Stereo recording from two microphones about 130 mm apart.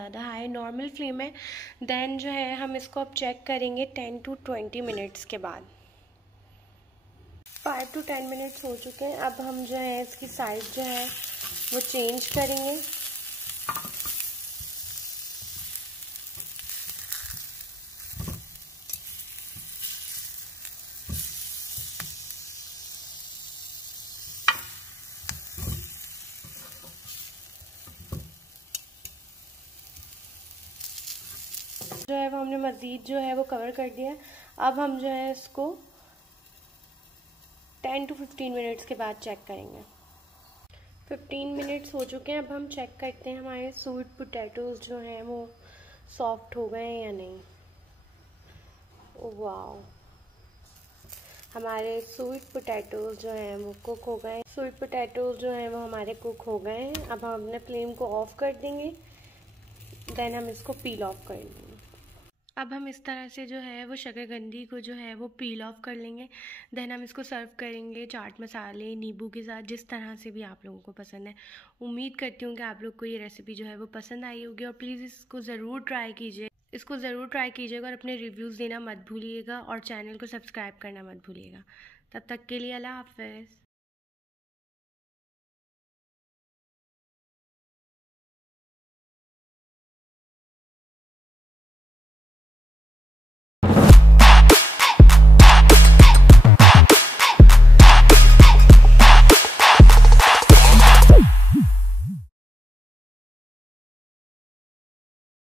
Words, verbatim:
ज़्यादा high normal flame है। Then जो है हम इसको अब चेक करेंगे टेन टू ट्वेंटी मिनट्स के बाद। फाइव टू टेन मिनट्स हो चुके हैं। अब हम जो है इसकी साइड जो है वो चेंज करेंगे। जो है वो हमने मज़ीद जो है वो कवर कर दिया। अब हम जो है इसको टेन टू फिफ्टीन मिनट्स के बाद चेक करेंगे। फिफ्टीन मिनट्स हो चुके हैं। अब हम चेक करते हैं हमारे स्वीट पोटैटोज़ जो हैं वो सॉफ्ट हो गए हैं या नहीं। वाओ, हमारे स्वीट पोटैटोज़ जो हैं वो कुक हो गए। स्वीट पोटैटोज़ जो हैं वो हमारे कुक हो गए हैं। अब हम अपने फ्लेम को ऑफ कर देंगे। देन हम इसको पील ऑफ कर देंगे। अब हम इस तरह से जो है वो शकरकंदी को जो है वो पील ऑफ कर लेंगे। देन हम इसको सर्व करेंगे चाट मसाले नींबू के साथ, जिस तरह से भी आप लोगों को पसंद है। उम्मीद करती हूँ कि आप लोग को ये रेसिपी जो है वो पसंद आई होगी और प्लीज़ इसको ज़रूर ट्राई कीजिए इसको ज़रूर ट्राई कीजिएगा और अपने रिव्यूज़ देना मत भूलिएगा और चैनल को सब्सक्राइब करना मत भूलिएगा। तब तक के लिए अल्लाह हाफ़िज़।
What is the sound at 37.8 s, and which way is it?
Speech, 5° right (ahead or behind).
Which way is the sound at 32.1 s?
10° right (ahead or behind).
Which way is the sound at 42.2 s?
10° right (ahead or behind).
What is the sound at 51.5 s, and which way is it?
A woman's voice, 15° right (ahead or behind).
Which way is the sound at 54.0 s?
15° right (ahead or behind).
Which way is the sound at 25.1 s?
25° left (ahead or behind).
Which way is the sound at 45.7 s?
10° right (ahead or behind).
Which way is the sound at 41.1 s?
10° right (ahead or behind).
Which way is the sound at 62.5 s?
5° left (ahead or behind).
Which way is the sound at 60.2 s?
15° right (ahead or behind).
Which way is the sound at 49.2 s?
10° right (ahead or behind).